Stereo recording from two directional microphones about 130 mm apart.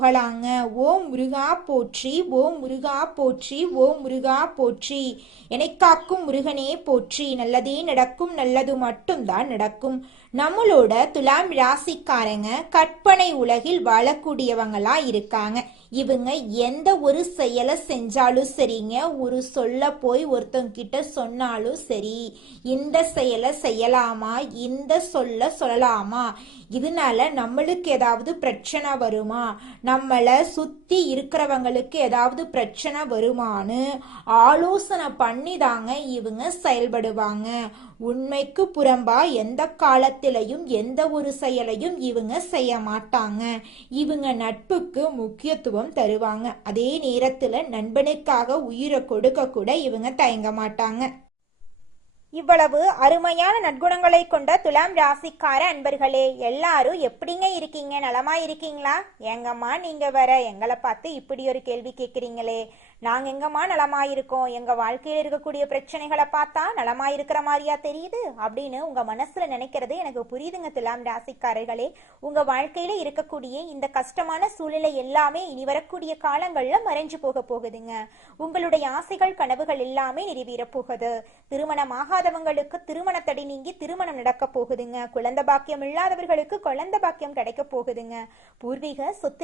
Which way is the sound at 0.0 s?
55° right (ahead or behind).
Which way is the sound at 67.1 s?
20° right (ahead or behind).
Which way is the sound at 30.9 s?
45° right (ahead or behind).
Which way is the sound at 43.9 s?
55° right (ahead or behind).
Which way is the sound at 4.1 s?
50° right (ahead or behind).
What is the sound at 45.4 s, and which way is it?
A woman's voice, 45° right (ahead or behind).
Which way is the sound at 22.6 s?
45° right (ahead or behind).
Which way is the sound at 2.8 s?
50° right (ahead or behind).